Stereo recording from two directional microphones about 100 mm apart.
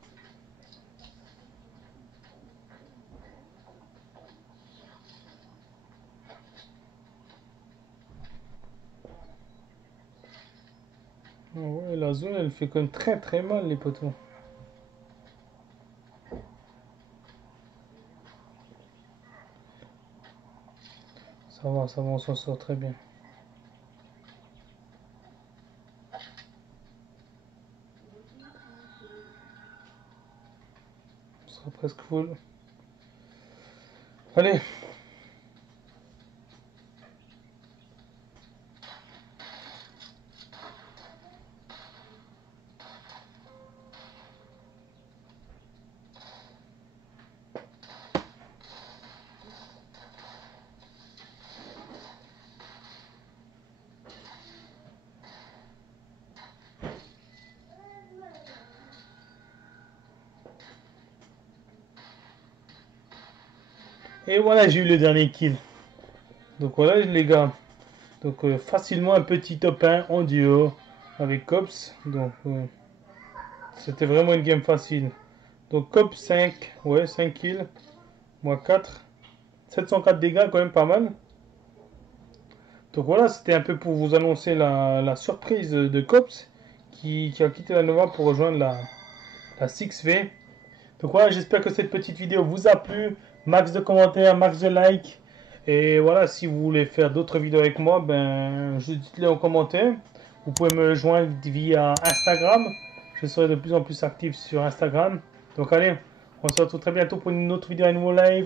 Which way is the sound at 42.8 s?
40° right (ahead or behind).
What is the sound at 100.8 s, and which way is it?
Speech, 40° right (ahead or behind).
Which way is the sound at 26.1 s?
45° right (ahead or behind).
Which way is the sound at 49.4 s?
45° right (ahead or behind).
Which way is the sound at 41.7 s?
45° right (ahead or behind).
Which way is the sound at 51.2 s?
35° right (ahead or behind).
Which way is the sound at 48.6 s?
35° right (ahead or behind).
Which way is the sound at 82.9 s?
40° right (ahead or behind).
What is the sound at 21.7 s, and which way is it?
Speech, 45° right (ahead or behind).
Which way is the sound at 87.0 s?
45° right (ahead or behind).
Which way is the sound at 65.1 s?
45° right (ahead or behind).